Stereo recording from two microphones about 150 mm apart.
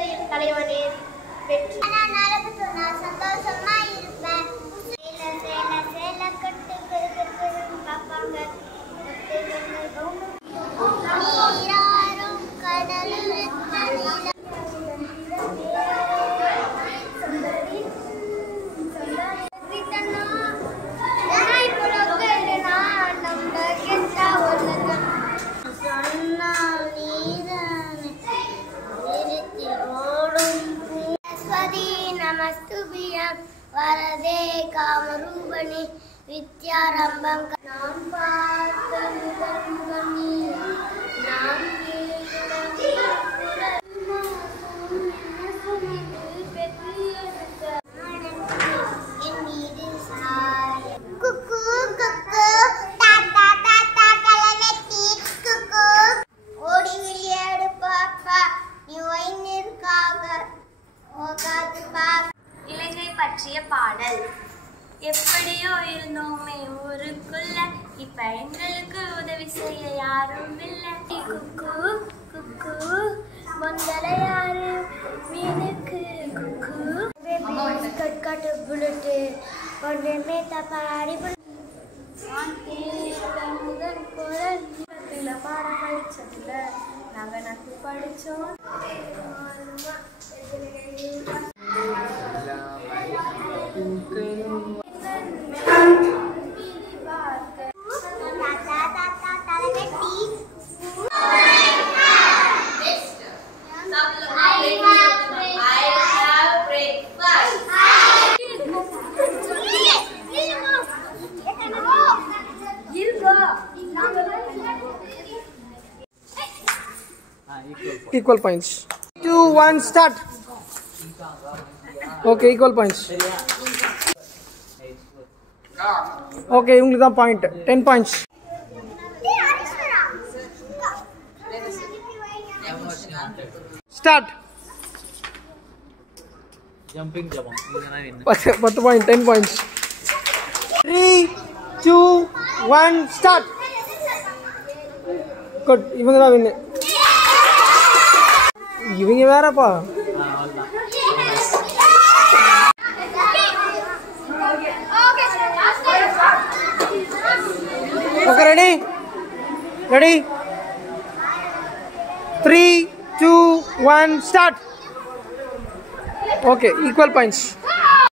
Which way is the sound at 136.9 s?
50° right (ahead or behind).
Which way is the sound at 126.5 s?
15° left (ahead or behind).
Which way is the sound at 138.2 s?
Centre (ahead or behind).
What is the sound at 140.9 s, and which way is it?
A child's voice, 25° left (ahead or behind).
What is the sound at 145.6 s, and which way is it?
A child's voice, 30° left (ahead or behind).